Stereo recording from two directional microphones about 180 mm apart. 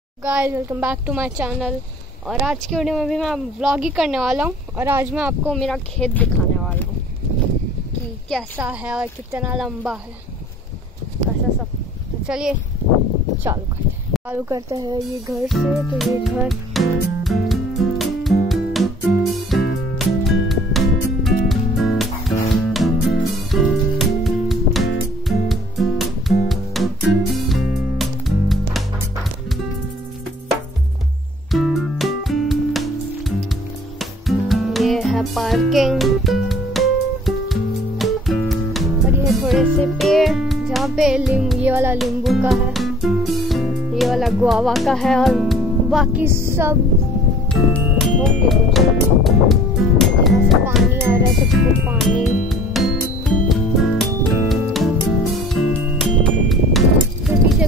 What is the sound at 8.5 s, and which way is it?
Speech, 10° right (ahead or behind).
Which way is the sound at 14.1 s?
10° right (ahead or behind).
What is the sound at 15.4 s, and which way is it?
Music, centre (ahead or behind).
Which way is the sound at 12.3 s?
5° right (ahead or behind).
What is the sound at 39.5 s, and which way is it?
Speech, centre (ahead or behind).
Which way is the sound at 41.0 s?
5° right (ahead or behind).